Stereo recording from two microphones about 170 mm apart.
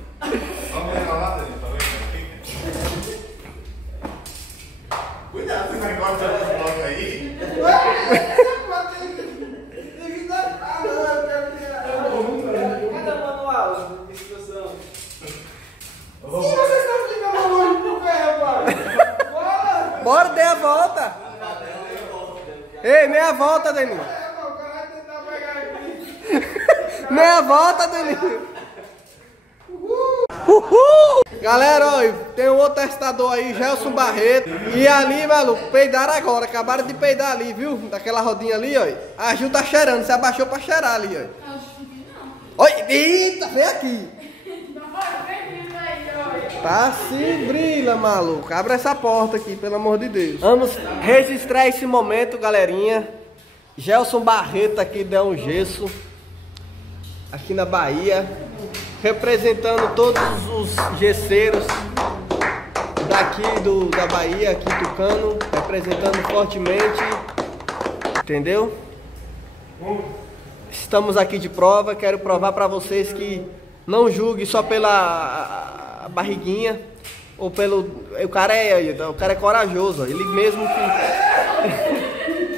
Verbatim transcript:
No me grabaste, cuidado, se me corta el blog ahí. Cada manual de instrução. Sim, você está ficando longe por quê, rapaz? Bora! Bora, dê a volta! Ei, meia volta, Danilo! O cara vai tentar pegar aqui. Meia volta, Danilo! Uhul! Uhul! Galera, ó, tem um outro testador aí, Gelson Barreto. E ali, maluco, peidaram agora. Acabaram de peidar ali, viu? Daquela rodinha ali, ó. A Gil tá cheirando, se abaixou pra cheirar ali, ó. Oi, eita, vem aqui. Tá se brilha, maluco. Abre essa porta aqui, pelo amor de Deus. Vamos registrar esse momento, galerinha. Gelson Barreto aqui deu um gesso. Aqui na Bahia. Representando todos os gesseiros daqui do, da Bahia, aqui Tucano. Representando fortemente. Entendeu? Estamos aqui de prova. Quero provar para vocês que não julgue só pela barriguinha ou pelo... O cara é, o cara é corajoso. Ele mesmo que...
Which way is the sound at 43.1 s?
25° right (ahead or behind).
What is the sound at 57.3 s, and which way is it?
A man's voice, 15° right (ahead or behind).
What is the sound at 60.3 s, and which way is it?
Music, 15° left (ahead or behind).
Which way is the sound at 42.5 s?
Centre (ahead or behind).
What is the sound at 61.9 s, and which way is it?
Speech, centre (ahead or behind).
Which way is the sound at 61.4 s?
Centre (ahead or behind).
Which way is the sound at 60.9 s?
15° left (ahead or behind).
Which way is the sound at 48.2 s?
Centre (ahead or behind).